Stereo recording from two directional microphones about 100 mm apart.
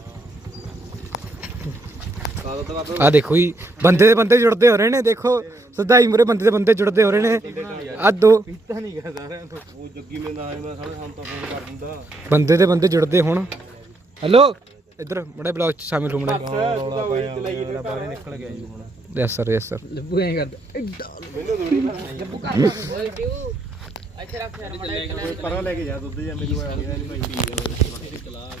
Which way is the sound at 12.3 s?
30° right (ahead or behind).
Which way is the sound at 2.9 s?
20° right (ahead or behind).